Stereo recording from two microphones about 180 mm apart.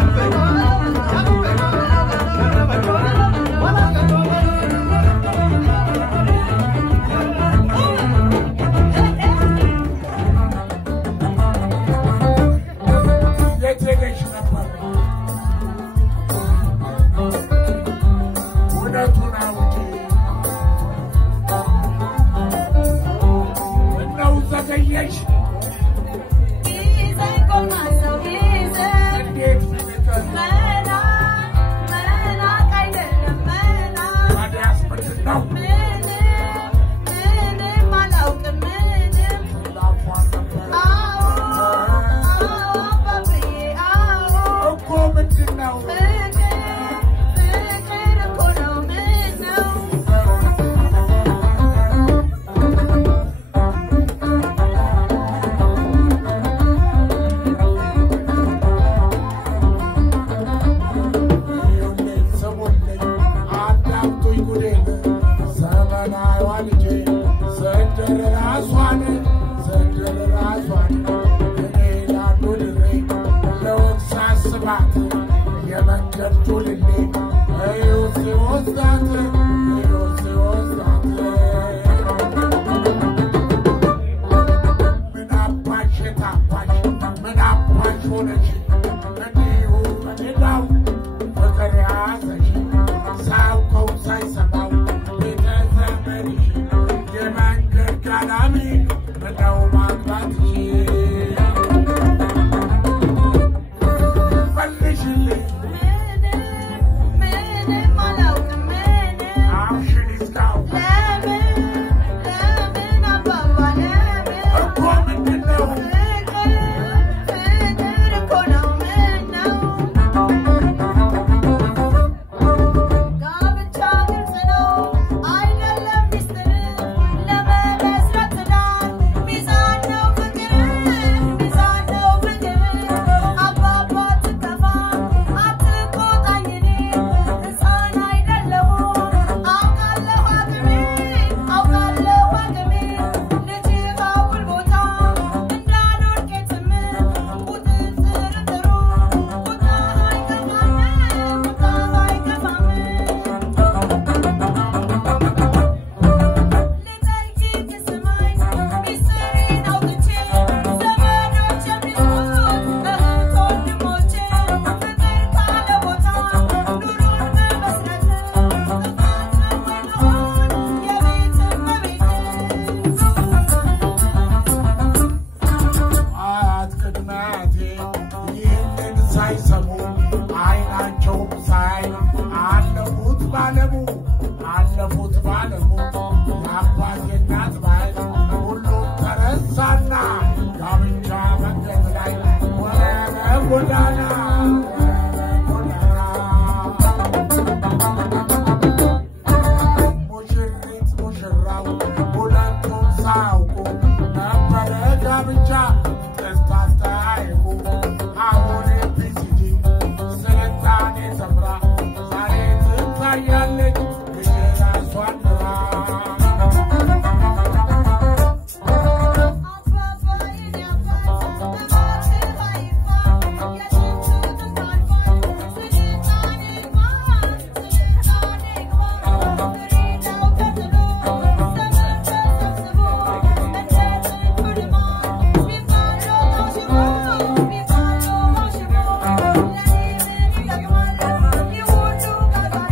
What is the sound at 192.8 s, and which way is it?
Music, 20° left (ahead or behind).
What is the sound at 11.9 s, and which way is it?
Music, 20° left (ahead or behind).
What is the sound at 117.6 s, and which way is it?
Music, 20° left (ahead or behind).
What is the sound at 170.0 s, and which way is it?
Music, 20° left (ahead or behind).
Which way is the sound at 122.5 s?
20° left (ahead or behind).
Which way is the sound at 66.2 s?
25° left (ahead or behind).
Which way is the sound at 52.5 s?
15° left (ahead or behind).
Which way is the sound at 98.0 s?
40° right (ahead or behind).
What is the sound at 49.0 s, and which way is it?
Music, 20° left (ahead or behind).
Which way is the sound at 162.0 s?
20° left (ahead or behind).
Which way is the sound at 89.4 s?
20° left (ahead or behind).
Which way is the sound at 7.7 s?
40° right (ahead or behind).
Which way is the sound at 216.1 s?
25° left (ahead or behind).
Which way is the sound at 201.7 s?
20° left (ahead or behind).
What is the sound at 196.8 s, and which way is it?
Music, 25° left (ahead or behind).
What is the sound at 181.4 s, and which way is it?
Music, 20° left (ahead or behind).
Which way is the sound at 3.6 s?
15° right (ahead or behind).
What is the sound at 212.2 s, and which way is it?
Music, 20° left (ahead or behind).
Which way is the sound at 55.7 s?
20° left (ahead or behind).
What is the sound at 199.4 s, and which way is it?
Music, 20° left (ahead or behind).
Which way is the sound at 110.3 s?
20° left (ahead or behind).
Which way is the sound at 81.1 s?
25° left (ahead or behind).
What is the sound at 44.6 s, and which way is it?
Music, 20° left (ahead or behind).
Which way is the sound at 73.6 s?
25° left (ahead or behind).